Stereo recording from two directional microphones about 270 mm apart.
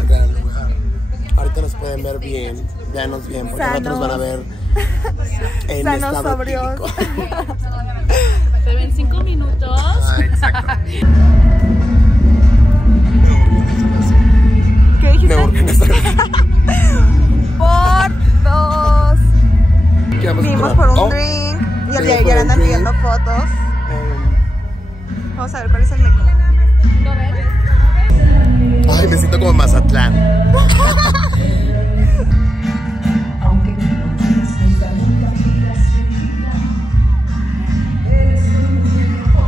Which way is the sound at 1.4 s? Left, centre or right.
Left.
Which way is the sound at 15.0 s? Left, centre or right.
Centre.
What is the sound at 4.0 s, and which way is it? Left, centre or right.
Speech, centre.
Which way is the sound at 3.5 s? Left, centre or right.
Centre.